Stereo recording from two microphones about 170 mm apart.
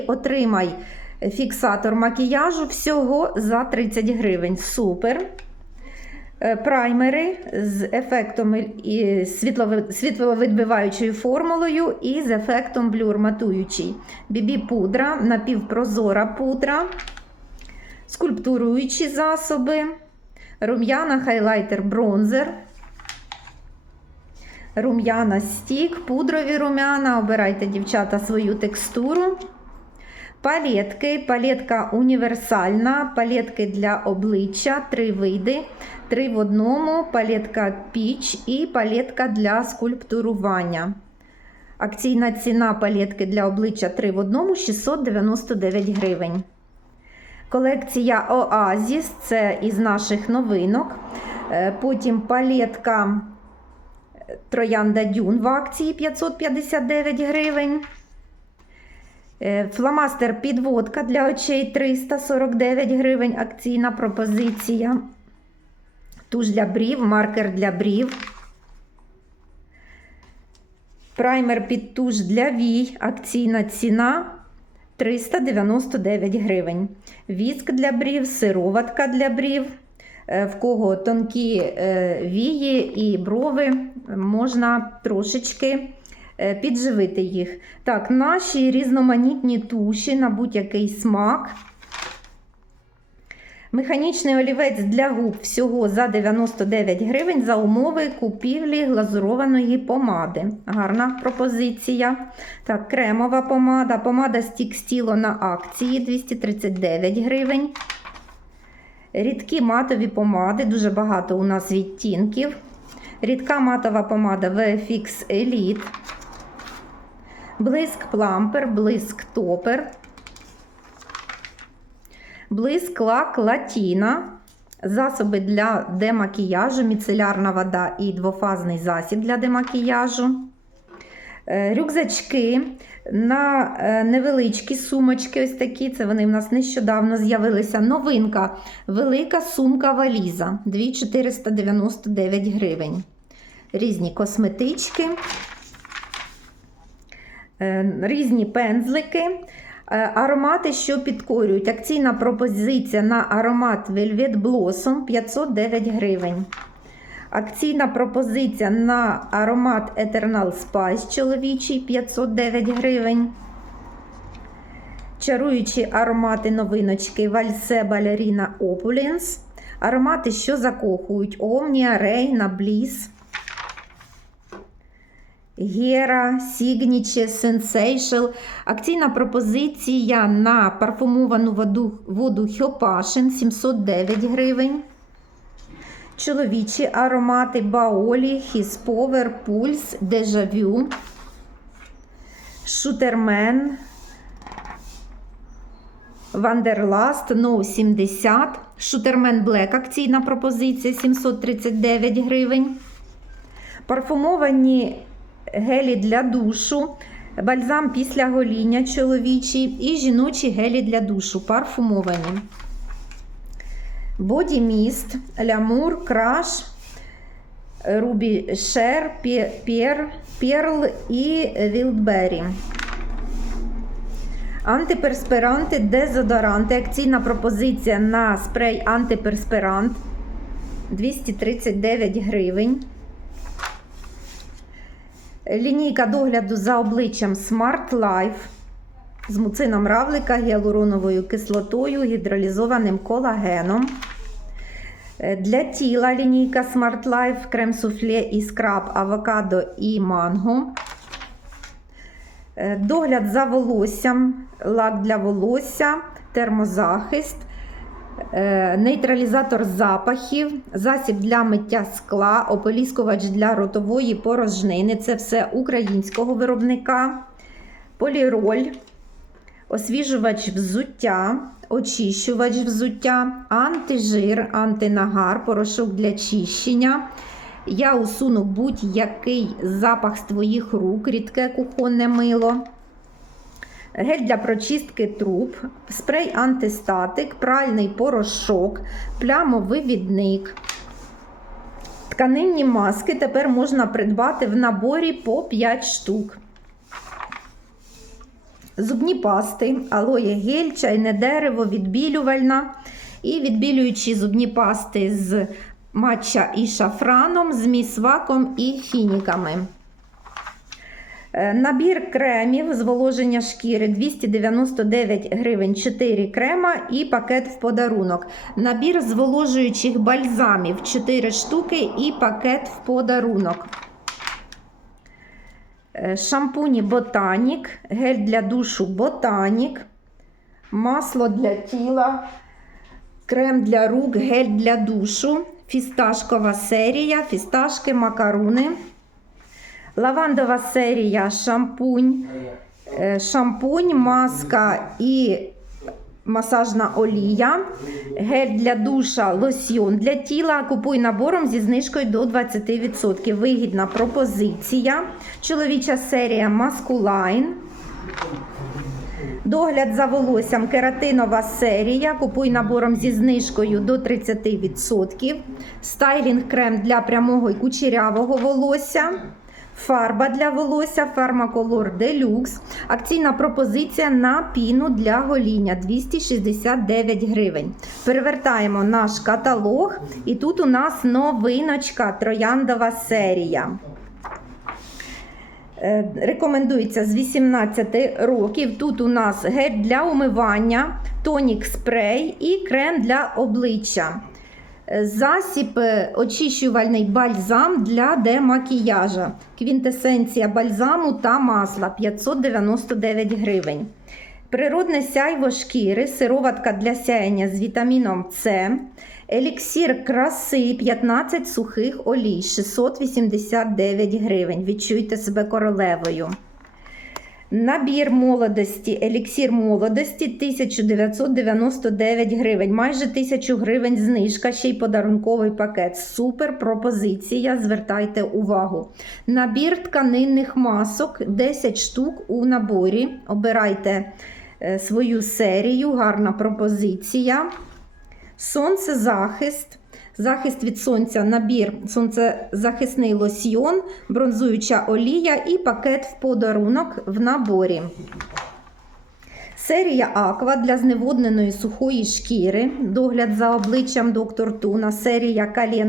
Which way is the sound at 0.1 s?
15° right (ahead or behind).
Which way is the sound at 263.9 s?
30° right (ahead or behind).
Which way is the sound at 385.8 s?
20° right (ahead or behind).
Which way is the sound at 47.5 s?
10° right (ahead or behind).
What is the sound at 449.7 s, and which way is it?
A woman's voice, 15° right (ahead or behind).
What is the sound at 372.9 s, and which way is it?
A woman's voice, 25° right (ahead or behind).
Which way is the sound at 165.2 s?
10° right (ahead or behind).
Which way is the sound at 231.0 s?
10° right (ahead or behind).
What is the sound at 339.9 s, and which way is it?
A woman's voice, 10° right (ahead or behind).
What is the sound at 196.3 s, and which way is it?
Speech, 10° right (ahead or behind).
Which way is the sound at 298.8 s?
20° right (ahead or behind).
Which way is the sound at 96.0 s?
10° right (ahead or behind).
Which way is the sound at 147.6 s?
10° right (ahead or behind).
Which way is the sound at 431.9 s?
25° right (ahead or behind).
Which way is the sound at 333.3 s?
25° right (ahead or behind).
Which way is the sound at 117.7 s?
10° right (ahead or behind).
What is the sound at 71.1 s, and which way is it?
Speech, 10° right (ahead or behind).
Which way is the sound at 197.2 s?
35° right (ahead or behind).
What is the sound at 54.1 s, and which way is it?
Speech, 10° right (ahead or behind).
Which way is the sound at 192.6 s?
15° right (ahead or behind).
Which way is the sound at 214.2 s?
20° right (ahead or behind).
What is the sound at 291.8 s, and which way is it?
A woman's voice, 15° right (ahead or behind).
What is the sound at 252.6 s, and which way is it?
A woman's voice, 15° right (ahead or behind).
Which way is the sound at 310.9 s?
15° right (ahead or behind).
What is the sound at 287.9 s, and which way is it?
Speech, 25° right (ahead or behind).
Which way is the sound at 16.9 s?
5° left (ahead or behind).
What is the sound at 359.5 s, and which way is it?
A woman's voice, 15° right (ahead or behind).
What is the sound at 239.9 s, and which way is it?
A woman's voice, 20° right (ahead or behind).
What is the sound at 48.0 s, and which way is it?
Speech, 5° right (ahead or behind).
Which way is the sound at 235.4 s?
20° right (ahead or behind).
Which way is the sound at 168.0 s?
15° right (ahead or behind).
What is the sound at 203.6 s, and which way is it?
Speech, 15° right (ahead or behind).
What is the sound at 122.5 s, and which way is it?
A woman's voice, 5° right (ahead or behind).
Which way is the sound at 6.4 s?
10° right (ahead or behind).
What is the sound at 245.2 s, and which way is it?
A woman's voice, 15° right (ahead or behind).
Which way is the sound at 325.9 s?
10° right (ahead or behind).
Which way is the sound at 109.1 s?
10° right (ahead or behind).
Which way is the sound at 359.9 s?
10° right (ahead or behind).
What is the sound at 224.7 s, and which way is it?
A woman's voice, 15° right (ahead or behind).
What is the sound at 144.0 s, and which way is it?
A woman's voice, 20° right (ahead or behind).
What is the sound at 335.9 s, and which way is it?
A woman's voice, 45° right (ahead or behind).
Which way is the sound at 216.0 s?
20° right (ahead or behind).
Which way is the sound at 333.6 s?
35° right (ahead or behind).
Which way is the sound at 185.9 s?
15° right (ahead or behind).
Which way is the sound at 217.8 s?
10° right (ahead or behind).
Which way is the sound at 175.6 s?
15° right (ahead or behind).